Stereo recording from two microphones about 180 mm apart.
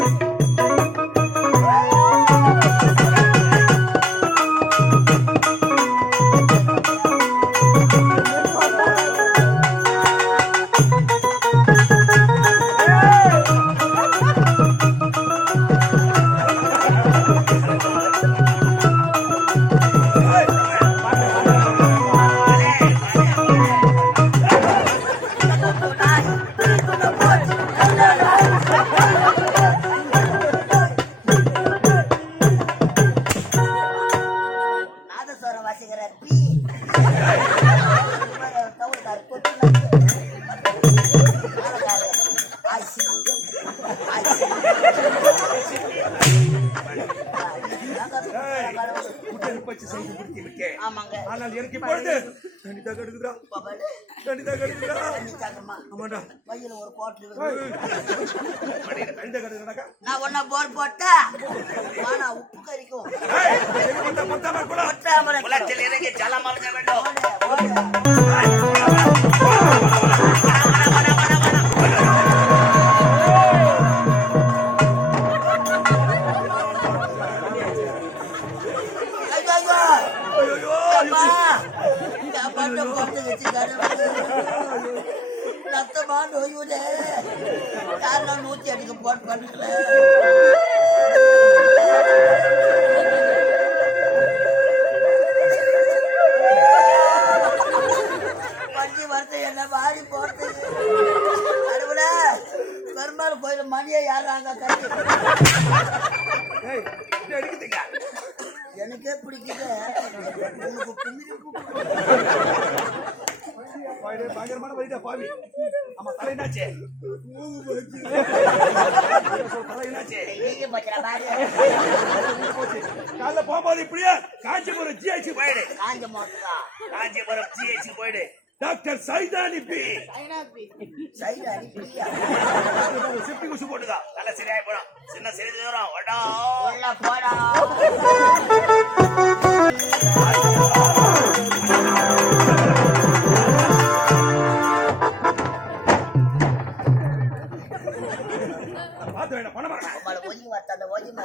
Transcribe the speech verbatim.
எனக்கே பிடிக்குது பயங்கரமான வழிடா பாவி. ஆமா தலை என்னாச்சு? தலை என்னாச்சு? காலைல போகும்போது இப்படியே காஞ்சிபுரம் ஜிஹெச் போயிடு. காஞ்சிபுரம் ஜிஹெச் போயிடு. டாக்டர் சைதானி பி சைதானி பி சிப்பி குசு போட்டுதா நல்ல சரியாயி போறோம். சின்ன சரி தூரம் ஓடா உள்ள போடா. பாத்து வேணா பண்ண மாட்டேன்.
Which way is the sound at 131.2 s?
15° right (ahead or behind).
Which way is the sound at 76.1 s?
25° left (ahead or behind).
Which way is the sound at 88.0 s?
20° right (ahead or behind).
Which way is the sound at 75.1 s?
10° left (ahead or behind).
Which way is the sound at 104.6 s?
5° right (ahead or behind).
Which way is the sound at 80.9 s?
20° right (ahead or behind).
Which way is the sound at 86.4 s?
20° right (ahead or behind).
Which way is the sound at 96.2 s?
10° right (ahead or behind).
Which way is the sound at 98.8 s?
15° right (ahead or behind).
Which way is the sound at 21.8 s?
Centre (ahead or behind).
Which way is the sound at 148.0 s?
25° left (ahead or behind).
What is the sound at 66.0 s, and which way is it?
Speech, centre (ahead or behind).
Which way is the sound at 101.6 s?
15° right (ahead or behind).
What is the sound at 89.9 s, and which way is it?
Music, 5° right (ahead or behind).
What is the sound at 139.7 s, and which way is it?
Music, 10° left (ahead or behind).